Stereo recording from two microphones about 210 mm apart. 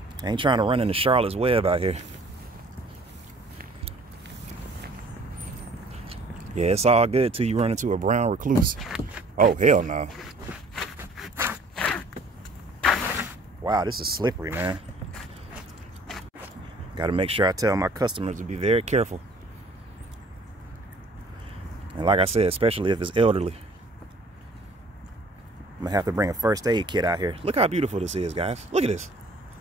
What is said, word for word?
I ain't trying to run into Charlotte's Web out here. Yeah, it's all good till you run into a brown recluse. Oh, hell no. Wow, this is slippery, man. Got to make sure I tell my customers to be very careful. And like I said, especially if it's elderly. I'm going to have to bring a first aid kit out here. Look how beautiful this is, guys. Look at this.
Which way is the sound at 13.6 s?
20° right (ahead or behind).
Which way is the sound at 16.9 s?
25° right (ahead or behind).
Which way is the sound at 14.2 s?
15° right (ahead or behind).